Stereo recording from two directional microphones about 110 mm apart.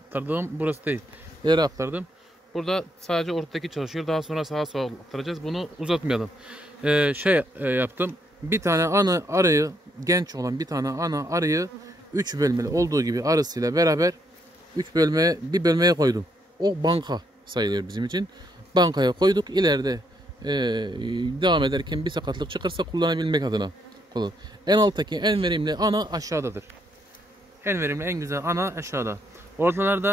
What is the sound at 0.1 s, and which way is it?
A man's voice, 15° right (ahead or behind).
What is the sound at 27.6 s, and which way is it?
Speech, 20° right (ahead or behind).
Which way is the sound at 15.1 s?
35° right (ahead or behind).